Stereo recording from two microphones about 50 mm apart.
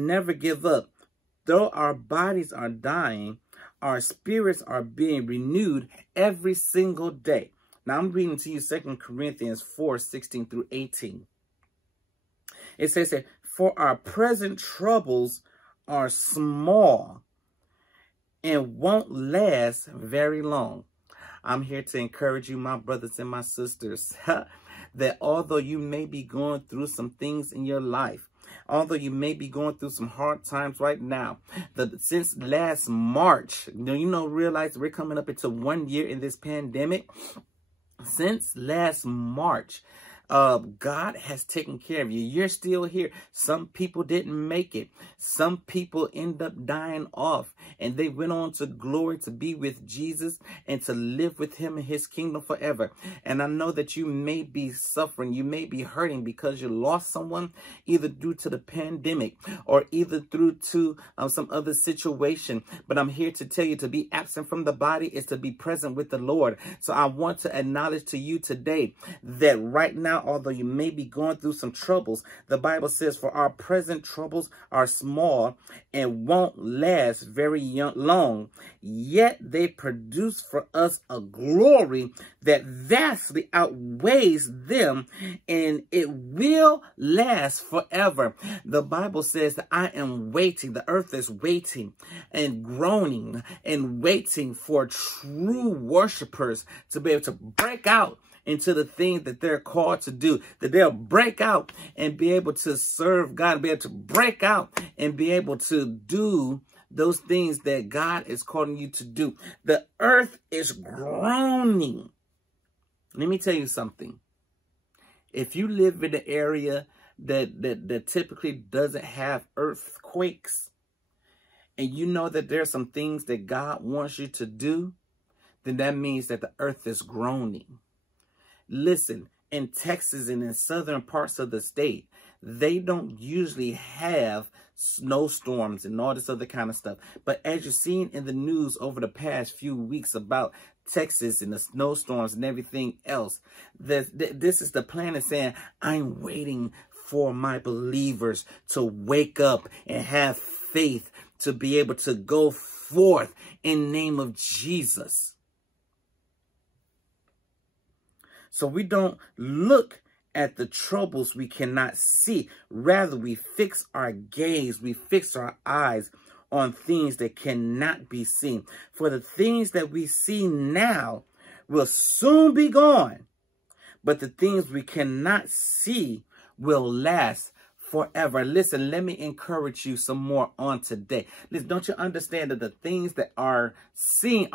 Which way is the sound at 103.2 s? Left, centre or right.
Right.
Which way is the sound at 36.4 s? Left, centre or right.
Right.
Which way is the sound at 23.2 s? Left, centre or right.
Right.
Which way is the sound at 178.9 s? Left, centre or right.
Right.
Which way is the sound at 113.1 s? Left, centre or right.
Right.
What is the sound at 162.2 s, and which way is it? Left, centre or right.
Speech, right.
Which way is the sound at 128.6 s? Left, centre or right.
Right.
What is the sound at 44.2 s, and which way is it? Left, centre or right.
Speech, right.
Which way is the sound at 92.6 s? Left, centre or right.
Right.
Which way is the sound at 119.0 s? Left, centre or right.
Right.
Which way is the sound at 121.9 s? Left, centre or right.
Right.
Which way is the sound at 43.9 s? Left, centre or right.
Centre.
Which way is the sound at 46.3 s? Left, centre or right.
Right.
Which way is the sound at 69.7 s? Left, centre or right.
Right.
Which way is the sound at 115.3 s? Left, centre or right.
Right.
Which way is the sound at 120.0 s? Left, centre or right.
Centre.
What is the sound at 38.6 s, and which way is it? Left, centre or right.
Speech, right.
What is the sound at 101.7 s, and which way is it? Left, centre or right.
Speech, right.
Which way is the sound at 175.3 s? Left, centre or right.
Right.